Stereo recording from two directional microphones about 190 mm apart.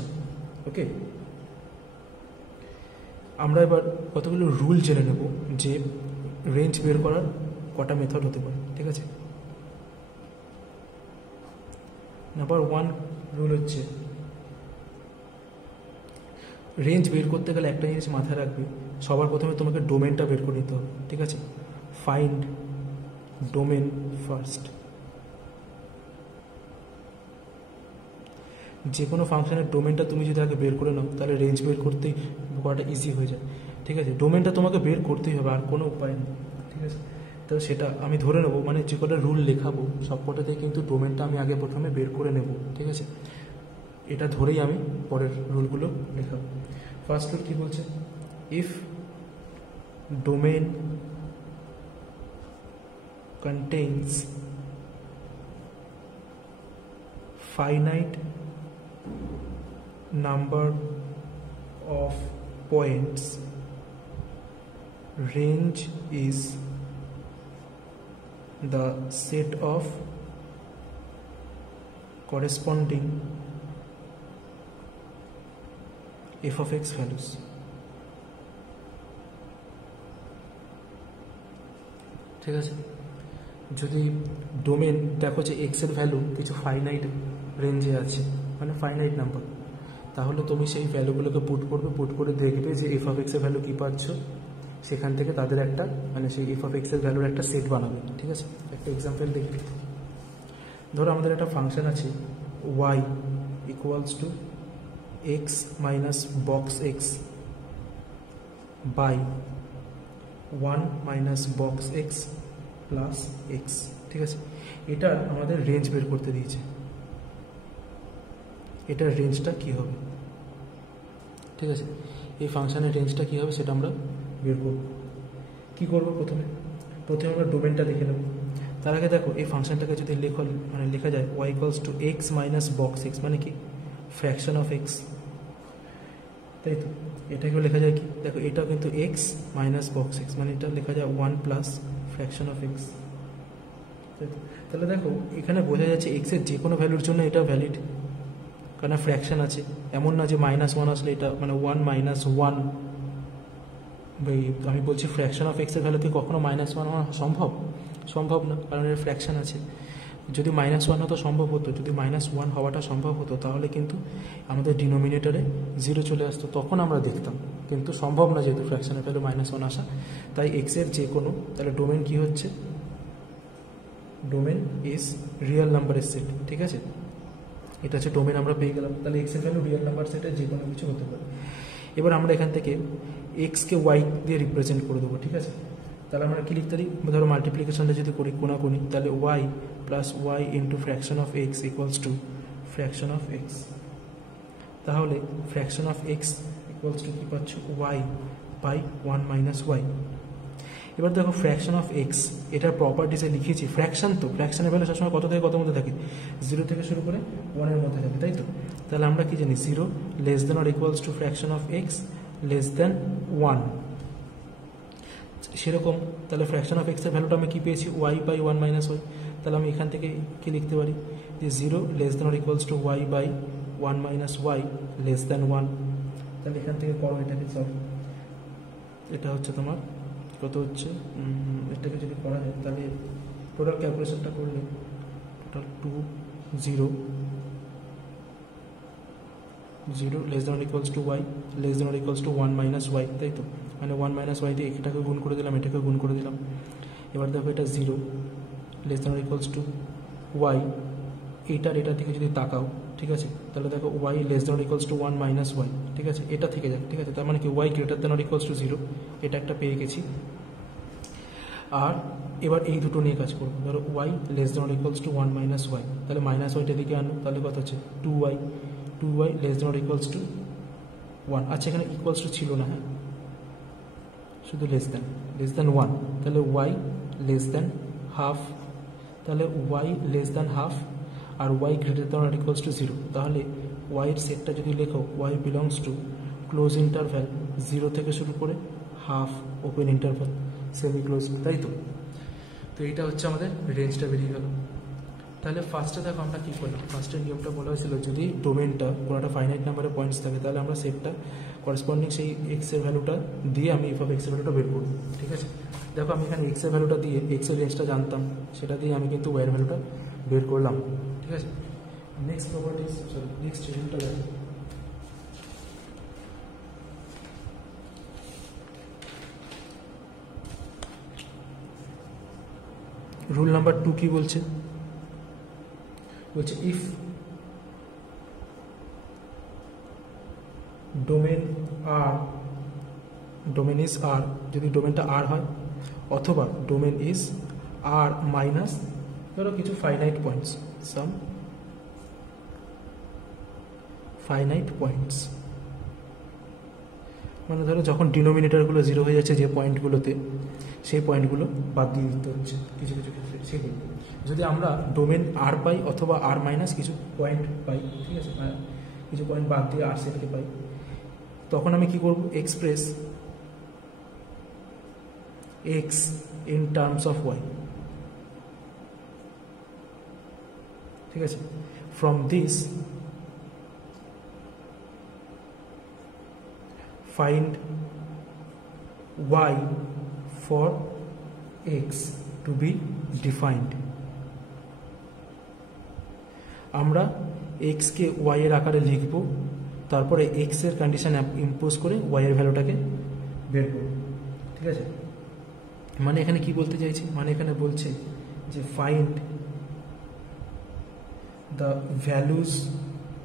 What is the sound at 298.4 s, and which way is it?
A man's voice, 35° right (ahead or behind).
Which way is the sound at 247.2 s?
30° right (ahead or behind).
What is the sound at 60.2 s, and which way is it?
Speech, 45° right (ahead or behind).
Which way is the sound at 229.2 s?
35° right (ahead or behind).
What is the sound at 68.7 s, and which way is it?
Speech, 45° right (ahead or behind).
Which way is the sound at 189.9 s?
40° right (ahead or behind).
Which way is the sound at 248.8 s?
35° right (ahead or behind).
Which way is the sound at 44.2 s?
40° right (ahead or behind).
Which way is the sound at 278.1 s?
30° right (ahead or behind).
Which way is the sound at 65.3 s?
45° right (ahead or behind).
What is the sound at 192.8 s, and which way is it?
A man's voice, 45° right (ahead or behind).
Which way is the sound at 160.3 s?
45° right (ahead or behind).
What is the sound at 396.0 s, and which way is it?
A man's voice, 50° right (ahead or behind).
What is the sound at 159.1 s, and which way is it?
A man's voice, 45° right (ahead or behind).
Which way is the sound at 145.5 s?
45° right (ahead or behind).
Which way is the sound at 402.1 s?
50° right (ahead or behind).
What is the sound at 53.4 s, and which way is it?
Speech, 45° right (ahead or behind).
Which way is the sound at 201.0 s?
40° right (ahead or behind).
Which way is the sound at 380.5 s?
50° right (ahead or behind).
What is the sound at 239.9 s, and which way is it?
A man's voice, 35° right (ahead or behind).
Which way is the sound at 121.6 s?
25° right (ahead or behind).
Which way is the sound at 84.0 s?
30° right (ahead or behind).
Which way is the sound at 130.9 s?
40° right (ahead or behind).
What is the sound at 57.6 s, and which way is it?
A man's voice, 40° right (ahead or behind).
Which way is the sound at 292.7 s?
Centre (ahead or behind).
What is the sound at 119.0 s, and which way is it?
A man's voice, 45° right (ahead or behind).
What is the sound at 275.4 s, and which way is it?
A man's voice, 30° right (ahead or behind).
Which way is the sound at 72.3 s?
45° right (ahead or behind).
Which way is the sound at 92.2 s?
15° right (ahead or behind).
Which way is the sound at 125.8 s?
50° right (ahead or behind).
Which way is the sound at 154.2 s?
35° right (ahead or behind).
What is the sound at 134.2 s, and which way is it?
A man's voice, 45° right (ahead or behind).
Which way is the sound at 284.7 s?
35° right (ahead or behind).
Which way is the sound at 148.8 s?
40° right (ahead or behind).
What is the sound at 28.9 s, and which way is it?
A man's voice, 40° right (ahead or behind).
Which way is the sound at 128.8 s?
45° right (ahead or behind).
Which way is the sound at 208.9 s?
40° right (ahead or behind).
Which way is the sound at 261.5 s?
30° right (ahead or behind).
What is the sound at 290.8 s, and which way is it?
Speech, 15° right (ahead or behind).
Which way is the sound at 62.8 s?
45° right (ahead or behind).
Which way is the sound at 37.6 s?
50° right (ahead or behind).